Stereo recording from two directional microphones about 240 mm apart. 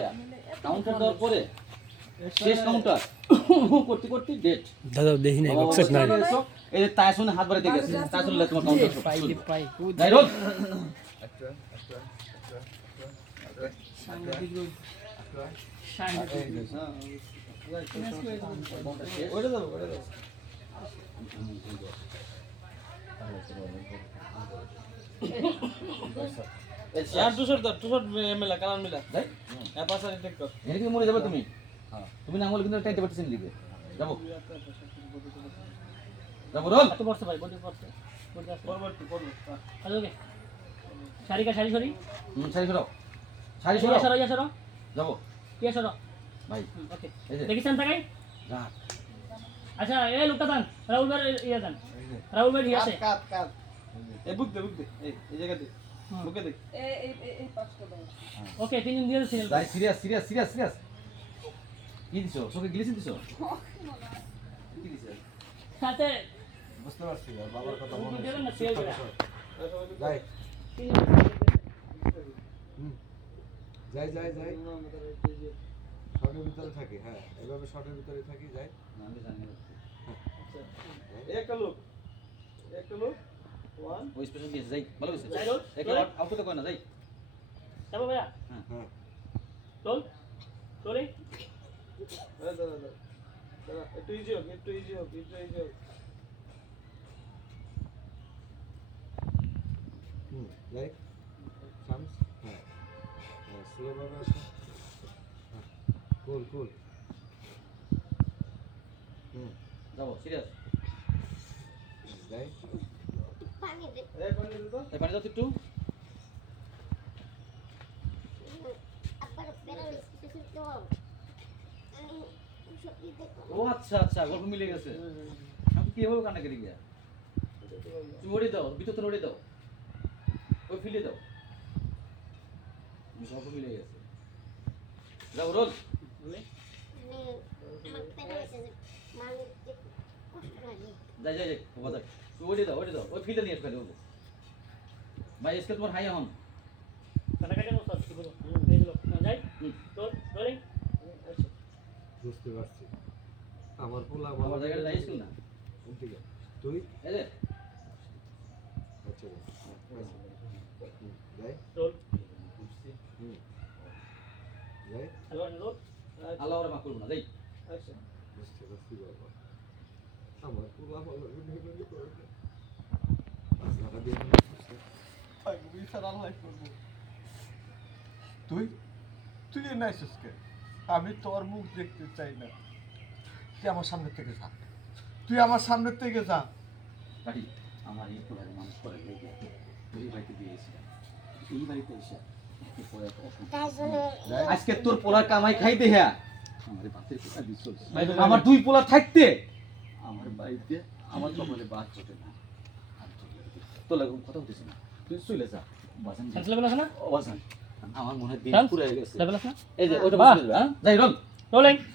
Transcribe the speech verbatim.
counter দেওয়ার পরে শেষ কাউন্টার করতে করতে ডেট দাদা দেখি না বক্সেট না এই তাই শুনে হাত বাড়াতে গেছে তাই শুনলে তোমার কাউন্টার পাই পাই যাই রোজ আচ্ছা আচ্ছা আচ্ছা সাংঘাতিক রোজ সাংঘাতিক ওটা দাও ওটা দাও यार टू शॉट टू शॉट मिला कालान मिला ভাই এ পাশে টেক কর এদিকে মরে যাবে তুমি হ্যাঁ তুমি না আঙুল কিন্তু টাইট পারছিস দিকে যাবো যাবো রোল তো বসে ভাই বডি পড়ছে বডি ফরওয়ার্ড টু করব আজ ওকে শাড়ি কা শাড়ি সরি হুম শাড়ি সরাও শাড়ি সরাও সরাও ইয়া সরাও যাবো কি সরাও ভাই ওকে দেখিছেন তাকাই যা আচ্ছা এই লোকটা দান রাহুল ভাই ইয়া দান রাহুল ভাই আছে কাট কাট এই বুক দে বুক দে এই এই জায়গা দে বুকে দে এই এই এই পাঁচটা দাও ওকে তিন দিন দিয়ে সিরিয়াস ভাই সিরিয়াস সিরিয়াস সিরিয়াস সিরিয়াস কি দিছো সকে গ্লিসিন দিছো কি দিছো সাথে বুঝতে পারছি বাবার কথা মনে আছে না সেল করে যাই হুম যাই যাই যাই শর্টের ভিতরে থাকি হ্যাঁ এইভাবে শর্টের ভিতরে থাকি যাই না আমি জানি আচ্ছা একটা লোক একটা লোক ওয়ান ওই স্পেশাল গেছে যাই ভালো হইছে একটা আউট তো কই না যাই যাবো ভাইয়া হ্যাঁ হ্যাঁ চল চলে দাদা দাদা দাদা একটু ইজি হোক একটু ইজি হোক একটু ইজি হোক হুম যাই সামস হ্যাঁ স্লো ভাবে আসো হ্যাঁ কুল কুল হুম যাবো সিরিয়াস যাই পানি দে এই পানি দে তো এই পানি দাও একটু আপার বেরা স্পেশাল তো আমি সত্যি দেখো ও আচ্ছা আচ্ছা গল্প মিলে গেছে আমি কি হলো কানে করে গিয়া চুড়ি দাও ভিতর তো নড়ে দাও ওই ফিলে দাও গল্প মিলে গেছে যাও রোল বলে আমার পেরে এসে মানে কষ্ট লাগে যাই যাই যাই বাবা যাই ওড়ে দাও ওড়ে দাও ওই ফিলে নিয়ে ফেলে ওকে ভাই इसके তোমার হাই হন কাটা কাটা মত সব বলো এই লোক যাই তো রোলিং আচ্ছা বুঝতে পারছি আমার পোলা আমার জায়গায় যাইছ না কোন থেকে তুই এই যে আচ্ছা যাই রোল হুম যাই হ্যালো লোক আল্লাহ ওরে মাফ করব না যাই আচ্ছা বুঝতে পারছি বাবা আমার পোলা ভালো করে করে সারা দিন আই গুই সারা লাইফ করব তুই তুই নাইছিস কে আমি তোর মুখ দেখতে চাই না তুই আমার সামনে থেকে যা তুই আমার সামনে থেকে যা বাড়ি আমার এই পোলারে মানুষ করে লেগে তুই বাড়িতে দিয়েছিস এই বাড়িতে এসে আজকে তোর পোলার কামাই খাইতে হ্যাঁ আমারে বাতের কথা দিছ আমার দুই পোলা থাকতে আমার বাড়িতে আমার কপালে বাত চটে না তো লাগু কথা হইছে না তুই চলে যা বাজান লেভেল আছে না বাজান আমার মনে দিন পুরো হয়ে গেছে লেভেল আছে না এই যে ওটা বসে হ্যাঁ যাই রোল রোলিং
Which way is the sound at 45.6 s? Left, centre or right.
Centre.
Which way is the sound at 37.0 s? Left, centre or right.
Centre.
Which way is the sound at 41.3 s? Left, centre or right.
Centre.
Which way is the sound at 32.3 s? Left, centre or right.
Centre.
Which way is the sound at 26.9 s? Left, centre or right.
Centre.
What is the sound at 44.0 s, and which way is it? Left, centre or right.
Speech, centre.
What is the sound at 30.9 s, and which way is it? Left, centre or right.
A man's voice, centre.